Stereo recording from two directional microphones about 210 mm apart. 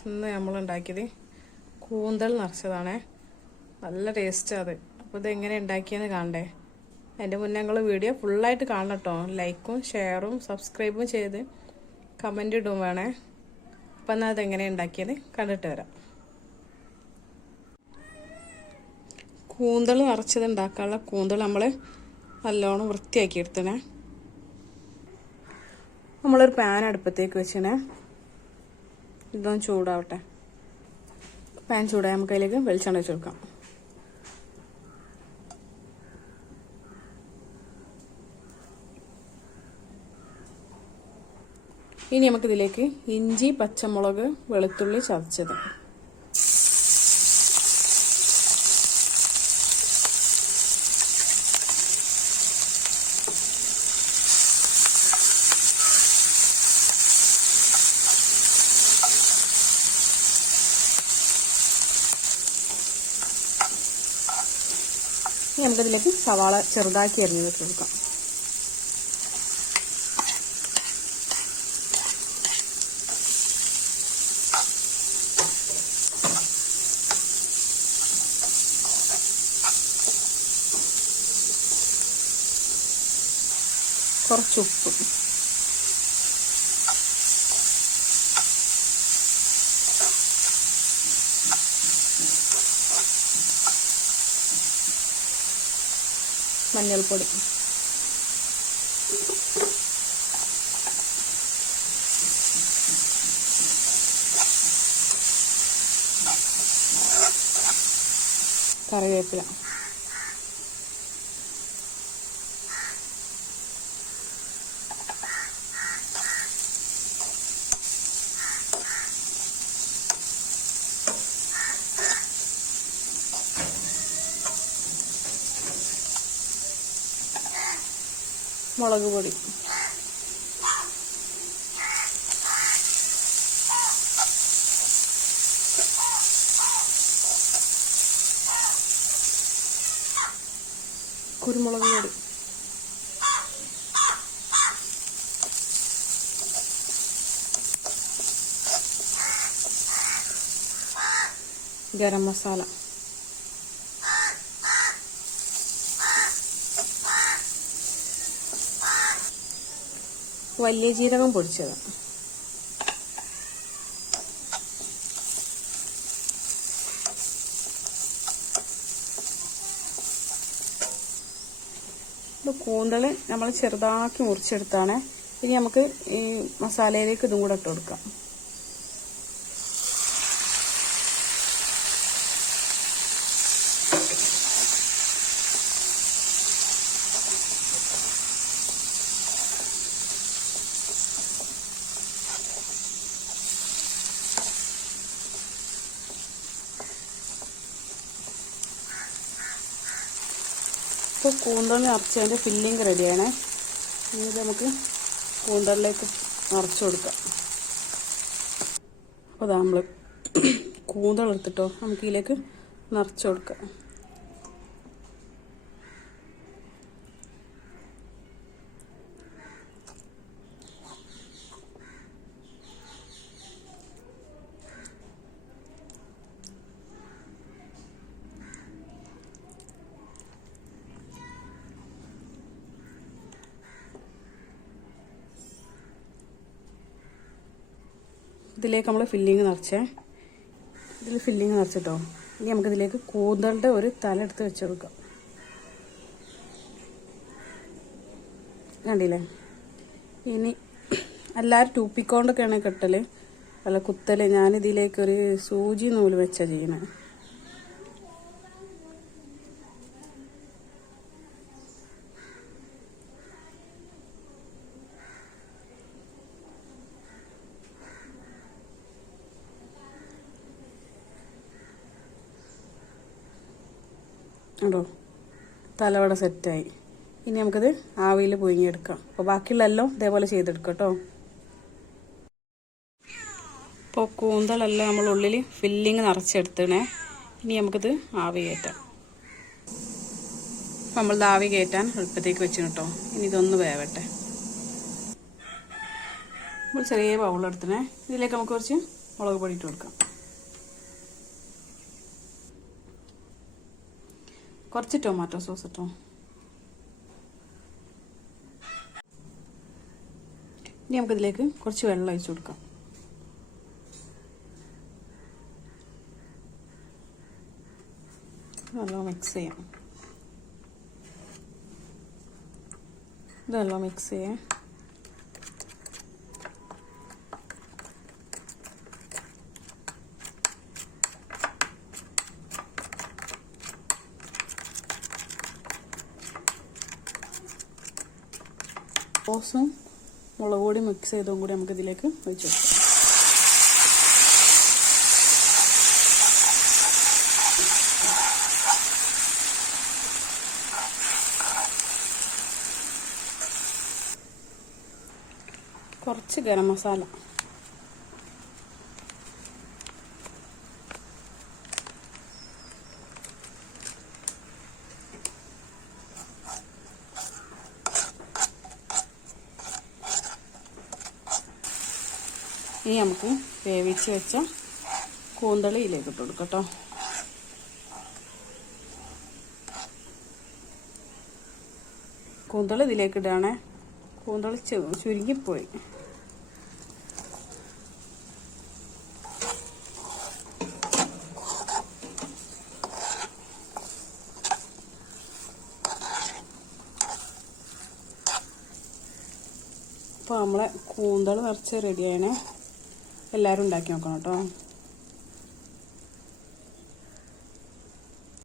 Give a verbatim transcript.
ഇന്ന് നമ്മൾ ഉണ്ടാക്കിയത് കൂന്തൽ നിറച്ചതാണേ. നല്ല ടേസ്റ്റ് അത്. അപ്പോൾ ഇതെങ്ങനെ ഉണ്ടാക്കിയെന്ന് കാണണ്ടേ? അതിൻ്റെ മുന്നേ ഞങ്ങൾ വീഡിയോ ഫുള്ളായിട്ട് കാണണം കേട്ടോ. ലൈക്കും ഷെയറും സബ്സ്ക്രൈബും ചെയ്ത് കമൻ്റ് ഇടും വേണേ. അപ്പം എന്നാൽ അതെങ്ങനെ ഉണ്ടാക്കിയത് കണ്ടിട്ട് വരാം. കൂന്തൽ നിറച്ചത് ഉണ്ടാക്കാനുള്ള കൂന്തൽ നമ്മൾ നല്ലോണം വൃത്തിയാക്കി എടുത്തണേ. നമ്മളൊരു പാൻ അടുപ്പത്തേക്ക് വെച്ചണേ. ഇതൊന്ന് ചൂടാവട്ടെ. പാൻ ചൂടായി നമുക്ക് അതിലേക്ക് വെളിച്ചെണ്ണ വെച്ച് കൊടുക്കാം. ഇനി നമുക്കിതിലേക്ക് ഇഞ്ചി, പച്ചമുളക്, വെളുത്തുള്ളി ചതച്ചത്, ഇനി നമുക്കതിലേക്ക് സവാള ചെറുതാക്കി അരിഞ്ഞ് വെച്ച് കൊടുക്കാം. കുറച്ച് ഉപ്പ്, മഞ്ഞൾപ്പൊടി, കറിവേപ്പില, മുളക് പൊടി, കുരുമുളക് പൊടി, ഗരം മസാല, വലിയ ജീരകം പൊടിച്ചത്, ഇത് കൂന്തൽ നമ്മൾ ചെറുതാക്കി മുറിച്ചെടുത്താണ്. ഇനി നമുക്ക് ഈ മസാലയിലേക്ക് ഇതും കൂടെ ഇട്ട് കൊടുക്കാം. ഇപ്പോൾ കൂന്തൽ നിറച്ചതിൻ്റെ ഫില്ലിങ് റെഡിയാണ്. ഇനി നമുക്ക് കൂന്തലിലേക്ക് നിറച്ച് കൊടുക്കാം. അപ്പോൾ അതാ നമ്മൾ കൂന്തൽ എടുത്തിട്ടോ നമുക്ക് ഇതിലേക്ക് നിറച്ച് കൊടുക്കാം. ഇതിലേക്ക് നമ്മൾ ഫില്ലിങ് നിറച്ചേ ഇതിൽ ഫില്ലിങ് നിറച്ചിട്ടോ. ഇനി നമുക്കിതിലേക്ക് കൂന്തളുടെ ഒരു തല എടുത്ത് വെച്ച് കൊടുക്കാം. കണ്ടില്ലേ? ഇനി എല്ലാവരും ടൂപ്പിക്കോണ്ടൊക്കെയാണ് കെട്ടൽ, അല്ല കുത്തൽ. ഞാനിതിലേക്കൊരു സൂചി നൂല് വെച്ചാണ് ചെയ്യണേ. കേട്ടോ, തലവട സെറ്റായി. ഇനി നമുക്കത് ആവിയിൽ പുഴുങ്ങിയെടുക്കാം. അപ്പോൾ ബാക്കിയുള്ള എല്ലാം ഇതേപോലെ ചെയ്തെടുക്കാം കേട്ടോ. ഇപ്പോൾ കൂന്തലെല്ലാം നമ്മൾ ഉള്ളിൽ ഫില്ലിങ് നിറച്ചെടുത്തണേ. ഇനി നമുക്കിത് ആവി കയറ്റാം. അപ്പോൾ നമ്മളിത് ആവി കയറ്റാൻ എളുപ്പത്തേക്ക് വെച്ചു കേട്ടോ. ഇനി ഇതൊന്ന് വേവട്ടെ. നമ്മൾ ചെറിയ ബൗളെടുത്തണേ. ഇതിലേക്ക് നമുക്ക് കുറച്ച് മുളക് പൊടി ഇട്ട് കൊടുക്കാം. കുറച്ച് ടൊമാറ്റോ സോസ് ഇട്ടോ. ഇനി നമുക്കിതിലേക്ക് കുറച്ച് വെള്ളം ഒഴിച്ചു കൊടുക്കാം. വെള്ളം മിക്സ് ചെയ്യാം. ഇതെല്ലാം മിക്സ് ചെയ്യാം. സോസും മുളക് പൊടി മിക്സ് ചെയ്തതും കൂടി നമുക്ക് ഇതിലേക്ക് ഒഴിച്ചു കൊടുക്കാം. കുറച്ച് ഗരം മസാല, ഇനി നമുക്ക് വേവിച്ച് വെച്ച കൂന്തളിയിലേക്ക് ഇട്ട് കൊടുക്കാം കേട്ടോ. കൂന്തളി ഇതിലേക്ക് ഇടാണേ. കൂന്തളി ചുരുങ്ങിപ്പോയി. അപ്പോൾ നമ്മളെ കൂന്തൾ നിറച്ച് റെഡിയായണേ. എല്ലാവരും ഉണ്ടാക്കി നോക്കണം കേട്ടോ.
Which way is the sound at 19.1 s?
Centre (ahead or behind).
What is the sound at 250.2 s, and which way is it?
Speech, 20° left (ahead or behind).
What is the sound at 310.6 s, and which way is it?
Speech, centre (ahead or behind).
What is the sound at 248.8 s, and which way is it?
A woman's voice, 20° left (ahead or behind).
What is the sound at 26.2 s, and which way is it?
A woman's voice, 10° left (ahead or behind).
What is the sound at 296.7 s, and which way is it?
Speech, centre (ahead or behind).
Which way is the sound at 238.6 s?
25° left (ahead or behind).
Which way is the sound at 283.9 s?
5° right (ahead or behind).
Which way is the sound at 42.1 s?
25° left (ahead or behind).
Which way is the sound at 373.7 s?
30° left (ahead or behind).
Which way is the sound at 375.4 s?
25° left (ahead or behind).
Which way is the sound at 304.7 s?
Centre (ahead or behind).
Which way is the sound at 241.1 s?
15° left (ahead or behind).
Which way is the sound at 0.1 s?
Centre (ahead or behind).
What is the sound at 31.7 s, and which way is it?
A woman's voice, 15° left (ahead or behind).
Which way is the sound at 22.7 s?
Centre (ahead or behind).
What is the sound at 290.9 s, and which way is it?
Speech, centre (ahead or behind).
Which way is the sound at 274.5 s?
20° left (ahead or behind).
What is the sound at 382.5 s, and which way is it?
Speech, 10° left (ahead or behind).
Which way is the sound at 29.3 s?
10° left (ahead or behind).